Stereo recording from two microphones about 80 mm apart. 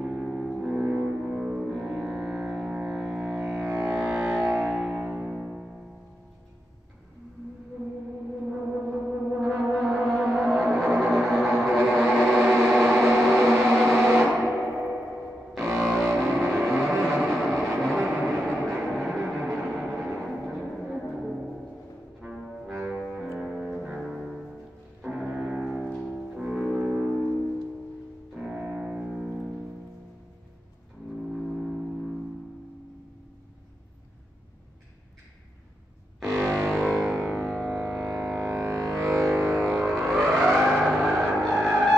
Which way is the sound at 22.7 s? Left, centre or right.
Right.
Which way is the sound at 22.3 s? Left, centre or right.
Centre.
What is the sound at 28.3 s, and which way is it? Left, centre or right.
Music, centre.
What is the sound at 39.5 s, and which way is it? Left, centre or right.
Vehicle, centre.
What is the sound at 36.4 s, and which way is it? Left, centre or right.
Music, centre.